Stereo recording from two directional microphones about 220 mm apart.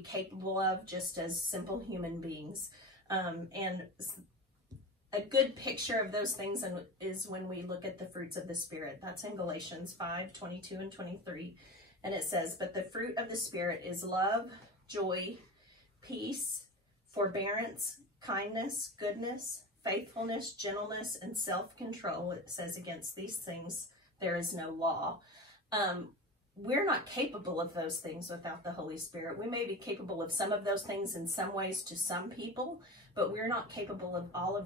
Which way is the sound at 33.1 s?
20° right (ahead or behind).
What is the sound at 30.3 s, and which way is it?
A woman's voice, 20° right (ahead or behind).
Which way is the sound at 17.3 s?
20° right (ahead or behind).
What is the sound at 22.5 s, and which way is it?
A woman's voice, 20° right (ahead or behind).